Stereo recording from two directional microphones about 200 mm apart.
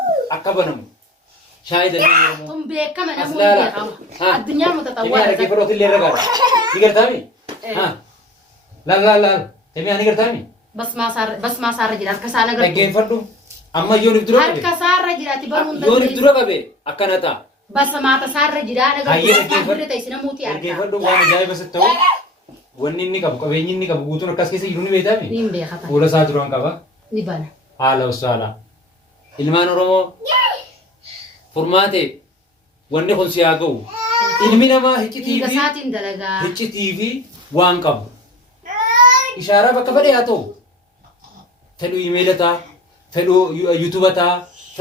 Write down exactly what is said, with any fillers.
Akabanamu. Shahid al-Namu. Tum beka mana mu beka. Ad-dunya mutatawwala. Ini perlu tilai raga. Diker tami? Ha. La la la. Temi ani ker tami? Bas masar bas masar jirat kasana ger. Game fardu. Amma yoni dura. Har kasar jirati barun. Yoni dura kabe. Akanata. Bas mata sar jirana ger. Ayye game fardu taisina muti arka. Game fardu wan jai bas taw. Wanni ni kabu kabe ni kabu gutun kas kese yuni beta mi. Nim be khata. Pura sa duran kaba. Ni bana. Hala usala. Ilman oromo. Formate wanne kon siyago ilmi nama hichi T V gasatin dalaga hichi T V wan kab ishara bakka fade ato felu email ta felu YouTube ta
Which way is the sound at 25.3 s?
5° right (ahead or behind).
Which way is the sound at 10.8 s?
5° right (ahead or behind).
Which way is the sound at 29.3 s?
20° left (ahead or behind).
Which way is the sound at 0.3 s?
15° left (ahead or behind).